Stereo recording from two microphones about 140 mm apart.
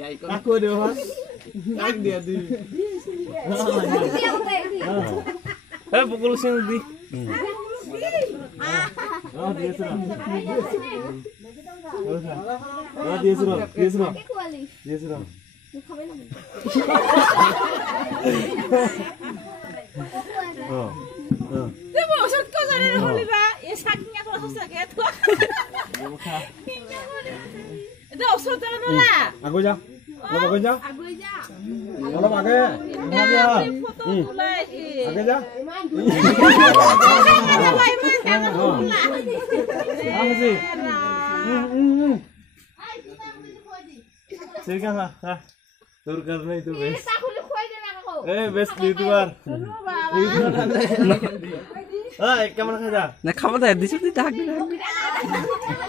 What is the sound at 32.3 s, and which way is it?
A man's voice, 75° left (ahead or behind).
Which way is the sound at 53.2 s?
Centre (ahead or behind).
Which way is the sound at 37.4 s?
90° right.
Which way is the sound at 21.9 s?
60° right (ahead or behind).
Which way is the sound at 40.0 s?
90° right.